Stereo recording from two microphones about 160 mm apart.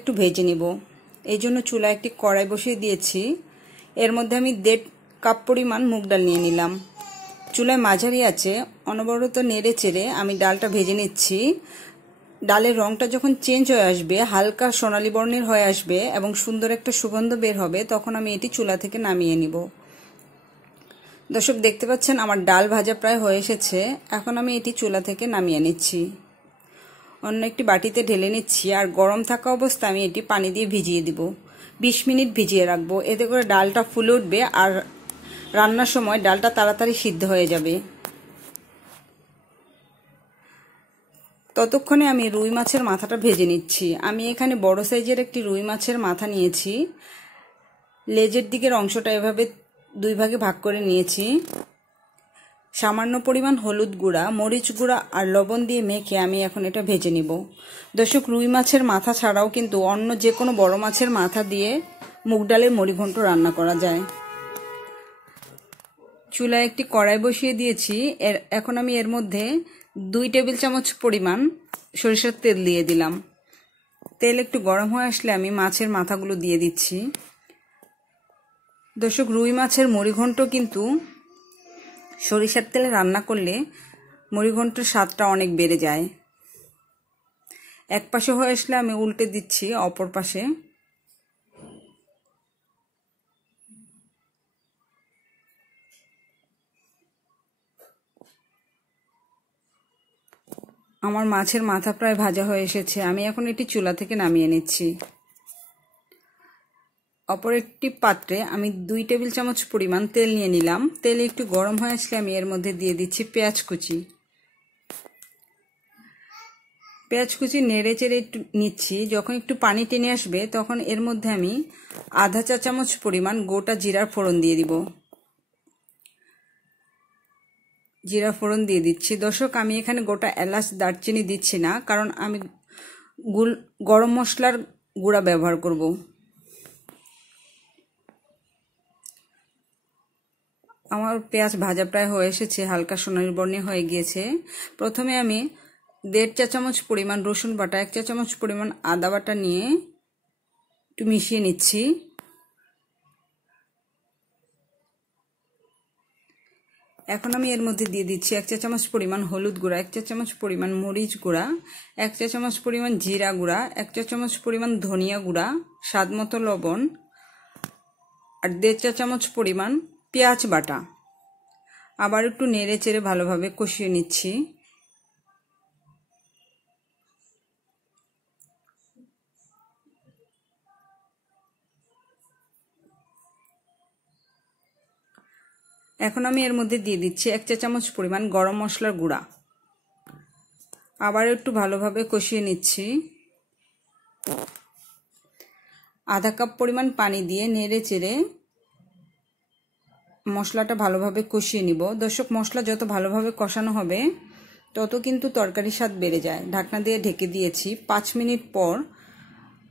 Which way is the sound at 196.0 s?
20° right (ahead or behind).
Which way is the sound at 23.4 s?
20° right (ahead or behind).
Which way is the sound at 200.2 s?
20° right (ahead or behind).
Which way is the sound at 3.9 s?
10° right (ahead or behind).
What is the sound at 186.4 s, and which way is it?
Speech, 10° right (ahead or behind).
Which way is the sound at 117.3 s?
10° right (ahead or behind).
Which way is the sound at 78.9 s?
10° right (ahead or behind).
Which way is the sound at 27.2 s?
10° right (ahead or behind).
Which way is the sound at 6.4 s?
20° right (ahead or behind).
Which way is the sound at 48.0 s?
5° right (ahead or behind).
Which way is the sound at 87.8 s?
15° right (ahead or behind).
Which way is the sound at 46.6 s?
5° right (ahead or behind).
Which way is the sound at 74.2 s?
15° right (ahead or behind).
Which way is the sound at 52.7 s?
10° right (ahead or behind).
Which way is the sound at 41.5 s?
15° right (ahead or behind).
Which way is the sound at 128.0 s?
10° right (ahead or behind).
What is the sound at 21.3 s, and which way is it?
A woman's voice, 20° right (ahead or behind).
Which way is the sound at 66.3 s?
10° right (ahead or behind).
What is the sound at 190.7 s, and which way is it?
Speech, 15° right (ahead or behind).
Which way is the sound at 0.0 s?
20° right (ahead or behind).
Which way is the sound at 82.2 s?
10° right (ahead or behind).